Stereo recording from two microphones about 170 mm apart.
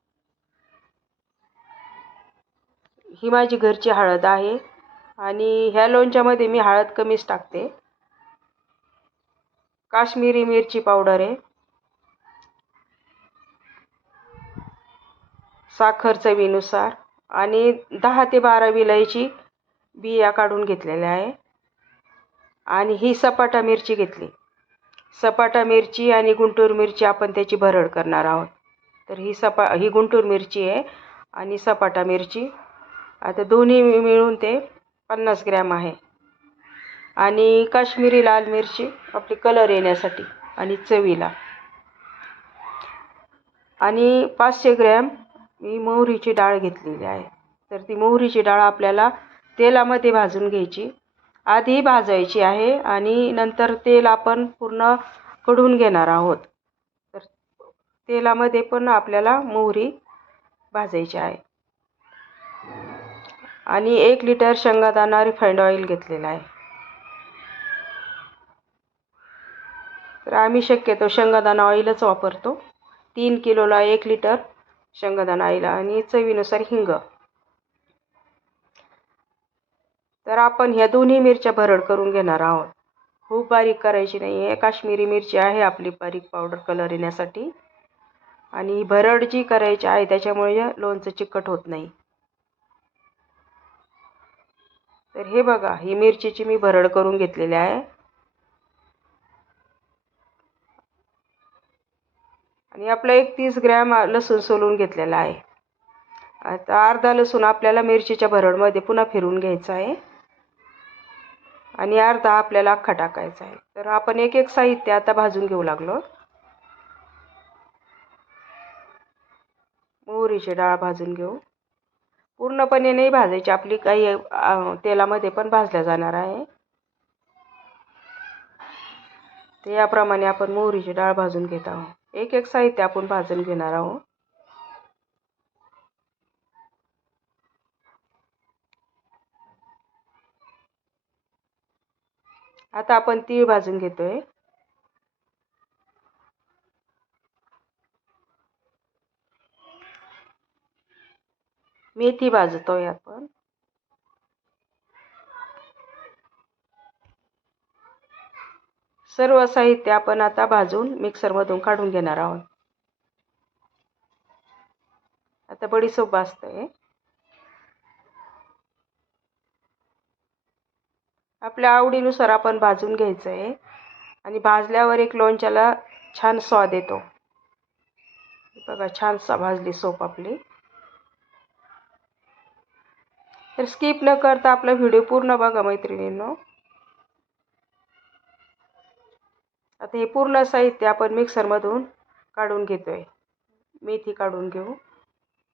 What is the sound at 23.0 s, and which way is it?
Speech, 5° right (ahead or behind).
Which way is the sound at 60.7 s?
10° right (ahead or behind).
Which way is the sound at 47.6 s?
5° right (ahead or behind).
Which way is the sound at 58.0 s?
5° right (ahead or behind).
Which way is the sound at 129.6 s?
10° right (ahead or behind).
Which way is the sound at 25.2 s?
Centre (ahead or behind).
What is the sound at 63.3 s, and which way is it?
A woman's voice, 10° right (ahead or behind).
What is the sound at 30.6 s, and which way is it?
A woman's voice, centre (ahead or behind).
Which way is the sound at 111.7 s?
10° right (ahead or behind).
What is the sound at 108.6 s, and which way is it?
A woman's voice, 5° right (ahead or behind).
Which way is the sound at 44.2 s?
10° right (ahead or behind).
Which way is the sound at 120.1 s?
10° right (ahead or behind).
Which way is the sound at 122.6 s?
Centre (ahead or behind).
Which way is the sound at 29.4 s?
Centre (ahead or behind).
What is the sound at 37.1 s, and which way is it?
Speech, 5° right (ahead or behind).